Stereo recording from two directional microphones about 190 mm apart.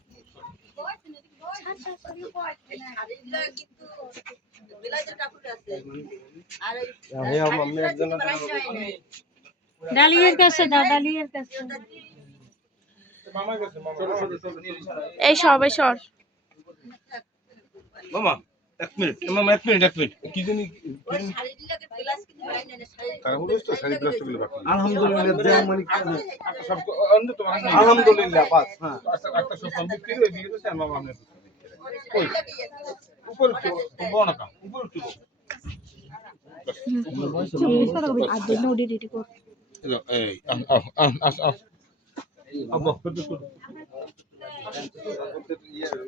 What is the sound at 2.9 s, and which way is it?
A woman's voice, 65° left (ahead or behind).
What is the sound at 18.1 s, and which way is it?
A woman's voice, 15° left (ahead or behind).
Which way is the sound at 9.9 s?
65° left (ahead or behind).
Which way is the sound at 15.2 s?
Centre (ahead or behind).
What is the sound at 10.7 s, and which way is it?
A woman's voice, 15° left (ahead or behind).